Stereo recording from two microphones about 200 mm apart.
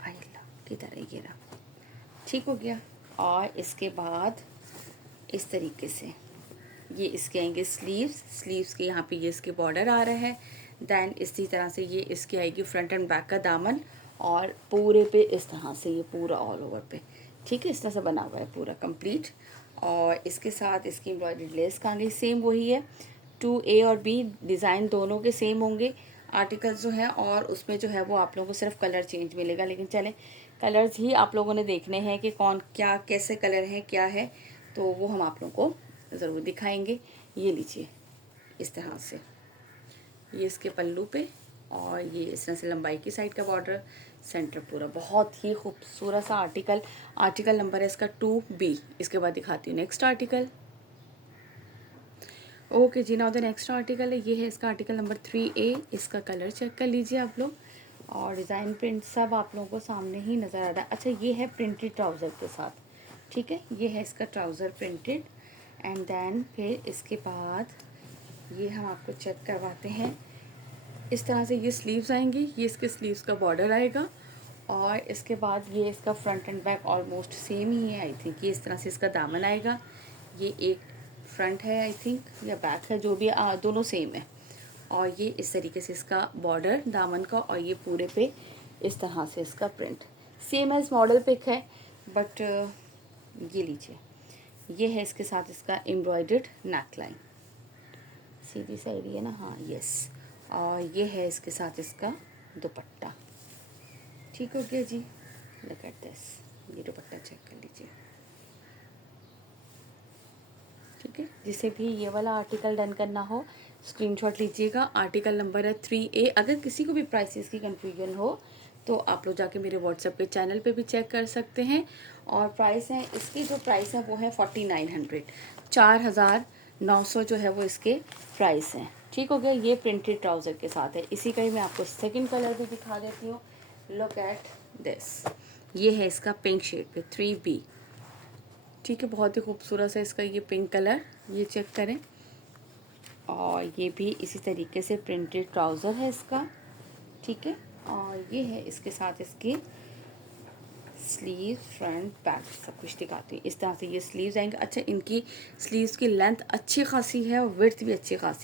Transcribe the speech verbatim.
इधर है ये रहा, ठीक हो गया। और इसके बाद इस तरीके से ये इसके आएंगे स्लीव्स, स्लीव्स के यहाँ पे ये इसके बॉर्डर आ रहा है। देन इसी तरह से ये इसकी आएगी फ्रंट एंड बैक का दामन, और पूरे पे इस तरह से ये पूरा ऑल ओवर पे, ठीक है, इस तरह से बना हुआ है पूरा कंप्लीट। और इसके साथ इसकी एम्ब्रॉयडरी लेस का आगे सेम वही है, टू ए और बी डिज़ाइन दोनों के सेम होंगे आर्टिकल्स जो है, और उसमें जो है वो आप लोगों को सिर्फ कलर चेंज मिलेगा। लेकिन चलें कलर्स ही आप लोगों ने देखने हैं कि कौन क्या कैसे कलर हैं क्या है, तो वो हम आप लोगों को ज़रूर दिखाएंगे। ये लीजिए इस तरह से ये इसके पल्लू पे, और ये इस तरह से लंबाई की साइड का बॉर्डर, सेंटर पूरा, बहुत ही खूबसूरत सा आर्टिकल। आर्टिकल नंबर है इसका टू बी। इसके बाद दिखाती हूँ next article. Okay ji, now the next article है, ये है इसका आर्टिकल नंबर थ्री ए। इसका कलर चेक कर लीजिए आप लोग, और डिज़ाइन प्रिंट सब आप लोगों को सामने ही नज़र आ रहा है। अच्छा, ये है प्रिंटेड ट्राउज़र के साथ, ठीक है, ये है इसका ट्राउज़र प्रिंटेड। एंड देन फिर इसके बाद ये हम आपको चेक करवाते हैं। इस तरह से ये स्लीव्स आएंगी, ये इसके स्लीव्स का बॉर्डर आएगा, और इसके बाद ये इसका front end back almost same ही है आई थिंक। ये इस तरह से इसका दामन आएगा, ये एक फ्रंट है आई थिंक या बैक है, जो भी आ, दोनों सेम है। और ये इस तरीके से इसका बॉर्डर दामन का, और ये पूरे पे इस तरह से इसका print same as model pick है। बट ये लीजिए, ये है इसके साथ इसका एम्ब्रॉयडर्ड नेकलाइन, सीधी साइड है ना, हाँ यस। और ये है इसके साथ इसका दुपट्टा, ठीक हो गया जी। लुक एट दिस, ये दुपट्टा चेक कर लीजिए, ठीक है। जिसे भी ये वाला आर्टिकल डन करना हो स्क्रीनशॉट लीजिएगा। आर्टिकल नंबर है थ्री ए। अगर किसी को भी प्राइसेस की कंफ्यूजन हो तो आप लोग जाके मेरे व्हाट्सएप के चैनल पे भी चेक कर सकते हैं। और प्राइस है इसकी, जो प्राइस है वो है फोर्टी नाइन हंड्रेड, चार हज़ार नौ सौ जो है वो इसके प्राइस हैं, ठीक हो गया। ये प्रिंटेड ट्राउज़र के साथ है। इसी का ही मैं आपको सेकंड कलर भी दिखा देती हूँ। लुक एट दिस, ये है इसका पिंक शेड पे थ्री बी, ठीक है, बहुत ही खूबसूरत है इसका ये पिंक कलर, ये चेक करें। और ये भी इसी तरीके से प्रिंटेड ट्राउज़र है इसका, ठीक है। और ये है इसके साथ इसकी स्लीव, फ्रंट बैक सब कुछ दिखाती हूँ। इस तरह से ये स्लीव्स आएंगे। अच्छा, इनकी स्लीव्स की लेंथ अच्छी खासी है और विड्थ भी अच्छी खासी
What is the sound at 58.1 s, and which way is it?
A woman's voice, 35° right (ahead or behind).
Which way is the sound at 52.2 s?
55° right (ahead or behind).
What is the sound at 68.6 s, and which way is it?
A woman's voice, 45° right (ahead or behind).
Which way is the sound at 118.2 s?
25° right (ahead or behind).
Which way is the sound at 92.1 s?
40° right (ahead or behind).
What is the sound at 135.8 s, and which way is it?
A woman's voice, 55° right (ahead or behind).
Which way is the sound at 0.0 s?
45° right (ahead or behind).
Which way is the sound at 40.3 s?
55° right (ahead or behind).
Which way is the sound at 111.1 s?
40° right (ahead or behind).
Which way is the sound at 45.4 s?
30° right (ahead or behind).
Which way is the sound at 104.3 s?
45° right (ahead or behind).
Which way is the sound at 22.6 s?
35° right (ahead or behind).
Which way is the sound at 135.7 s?
50° right (ahead or behind).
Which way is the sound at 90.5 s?
30° right (ahead or behind).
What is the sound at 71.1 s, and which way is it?
A woman's voice, 45° right (ahead or behind).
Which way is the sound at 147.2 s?
40° right (ahead or behind).